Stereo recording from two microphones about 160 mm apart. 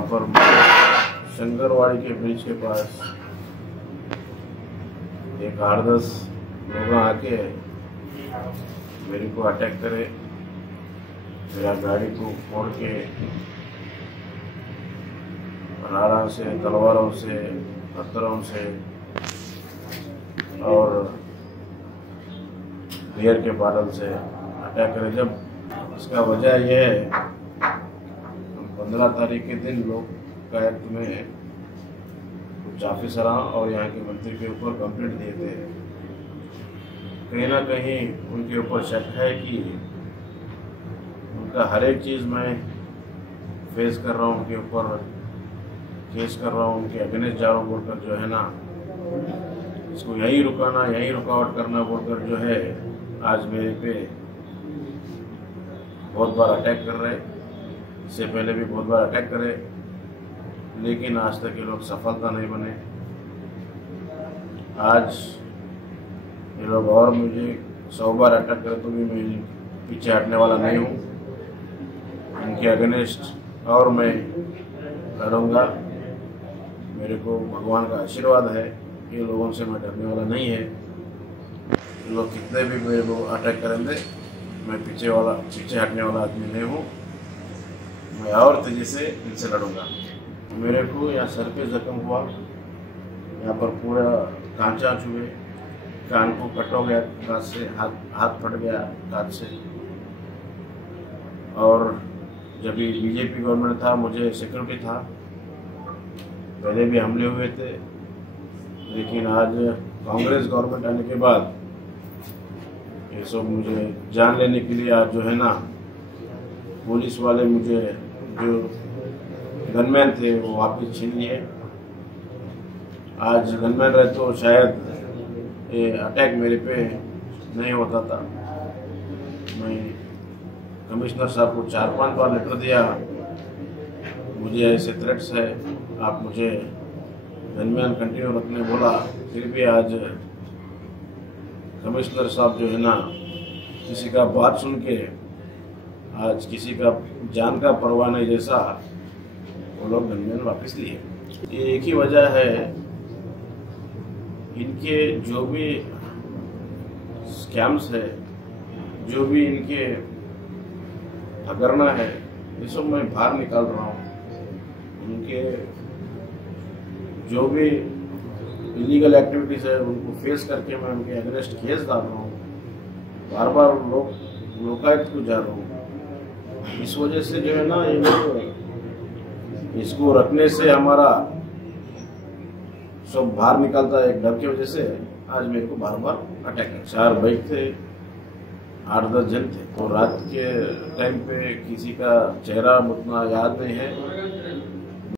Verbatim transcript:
पर शंकरवाड़ी के ब्रिज के पास एक आठ दस लोग आके मेरे को अटैक करे, मेरा गाड़ी को फोड़ के राड़ा से, तलवारों से, पत्थरों से और बियर के बादल से अटैक करे। जब इसका वजह यह है पंद्रह तारीख के दिन लोग का एक्ट में कुछ ऑफिसर और यहाँ के मंत्री के ऊपर कंप्लेंट दिए थे। कहीं ना कहीं उनके ऊपर शक है कि उनका हर एक चीज़ मैं फेस कर रहा हूँ, उनके ऊपर केस कर रहा हूँ, उनके अगेंस्ट जा रहा हूँ बोलकर जो है ना, इसको यहीं रुकाना, यहीं रुकावट करना बोलकर जो है आज मेरे पे बहुत बार अटैक कर रहे। इससे पहले भी बहुत बार अटैक करे, लेकिन आज तक ये लोग सफलता नहीं बने। आज ये लोग और मुझे सौ बार अटैक करे तो भी मैं पीछे हटने वाला नहीं हूँ। इनके अगेंस्ट और मैं लड़ूंगा। मेरे को भगवान का आशीर्वाद है, ये लोगों से मैं डरने वाला नहीं है। ये लोग कितने भी मेरे को अटैक करेंगे, मैं पीछे वाला पीछे हटने वाला आदमी नहीं हूँ। मैं और तेजी से इनसे लड़ूंगा। मेरे को यहाँ सर पे जख्म हुआ, यहाँ पर पूरा कांचा छुए, कान को कट हो गया कांच से, हाथ हाथ फट गया कांच से। और जब भी बीजेपी गवर्नमेंट था मुझे सिक्योरिटी था, पहले भी हमले हुए थे, लेकिन आज कांग्रेस गवर्नमेंट आने के बाद ये सब मुझे जान लेने के लिए आज जो है ना पुलिस वाले मुझे जो गनमैन थे वो वापस छीन लिए। आज गनमैन रहे तो शायद ये अटैक मेरे पे नहीं होता था। मैं कमिश्नर साहब को चार पांच बार लेटर दिया, मुझे ऐसे थ्रेट्स है, आप मुझे गनमैन कंटिन्यू रखने बोला, फिर भी आज कमिश्नर साहब जो है ना किसी का बात सुन के आज किसी का जान का परवाह नहीं जैसा वो लोग गनमैन वापस लिए। ये एक ही वजह है, इनके जो भी स्कैम्स है, जो भी इनके हगरना है, ये सब मैं बाहर निकाल रहा हूँ। उनके जो भी इलीगल एक्टिविटीज़ है उनको फेस करके मैं उनके अगेंस्ट केस डाल रहा हूँ। बार बार लोग लोकायुक्त को जा रहा हूँ। इस वजह से जो है ना ये लोग इसको रखने से हमारा सब बाहर निकलता है। एक डर की वजह से आज मेरे को बार बार अटैक है। चार बाइक थे, आठ दस जन थे। तो रात के टाइम पे किसी का चेहरा उतना याद नहीं है।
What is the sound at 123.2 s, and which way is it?
A man's voice, 35° left (ahead or behind).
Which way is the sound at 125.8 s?
35° left (ahead or behind).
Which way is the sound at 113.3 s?
35° left (ahead or behind).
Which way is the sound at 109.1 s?
35° left (ahead or behind).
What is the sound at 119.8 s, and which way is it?
A man's voice, 35° left (ahead or behind).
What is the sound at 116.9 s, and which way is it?
A man's voice, 30° left (ahead or behind).